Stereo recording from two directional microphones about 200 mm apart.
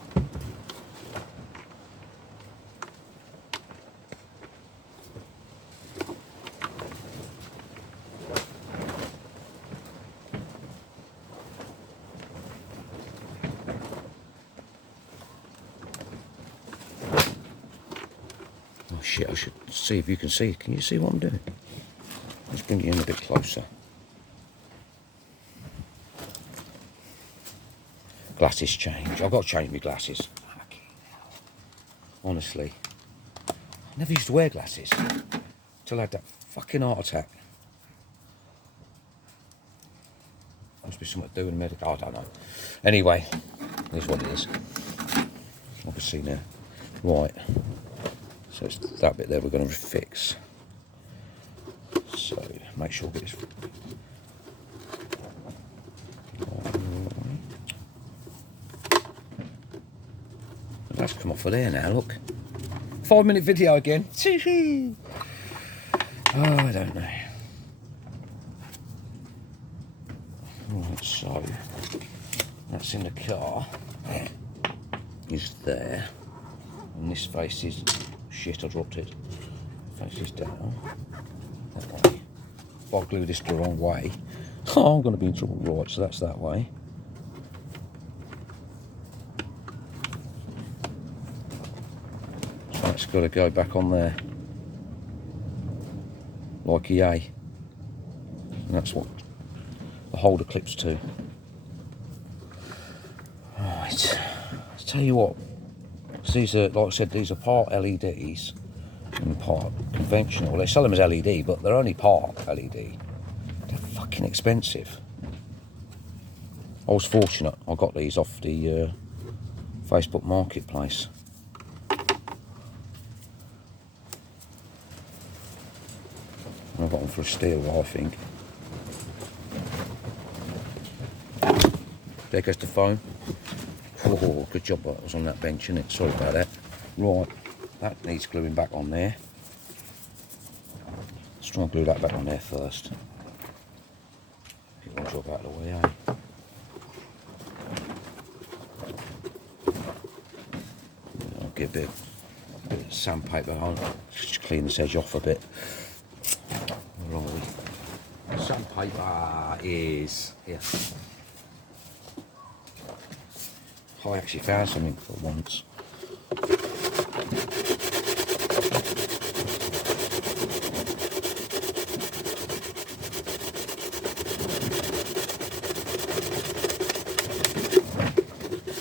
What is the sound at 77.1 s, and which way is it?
Speech, 35° left (ahead or behind).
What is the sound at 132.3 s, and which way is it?
Speech, 50° left (ahead or behind).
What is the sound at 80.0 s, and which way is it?
Speech, 35° left (ahead or behind).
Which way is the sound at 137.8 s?
45° left (ahead or behind).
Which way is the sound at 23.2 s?
50° left (ahead or behind).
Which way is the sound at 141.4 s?
30° left (ahead or behind).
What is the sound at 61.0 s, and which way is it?
Speech, 45° left (ahead or behind).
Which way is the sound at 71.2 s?
40° left (ahead or behind).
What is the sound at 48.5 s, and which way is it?
Speech, 40° left (ahead or behind).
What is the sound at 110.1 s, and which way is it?
Speech, 30° left (ahead or behind).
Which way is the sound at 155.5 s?
45° left (ahead or behind).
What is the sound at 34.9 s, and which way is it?
Speech, 60° right (ahead or behind).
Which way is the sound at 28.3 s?
40° left (ahead or behind).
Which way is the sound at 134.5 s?
50° left (ahead or behind).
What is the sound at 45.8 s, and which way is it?
Speech, 40° left (ahead or behind).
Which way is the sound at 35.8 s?
40° left (ahead or behind).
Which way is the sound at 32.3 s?
45° left (ahead or behind).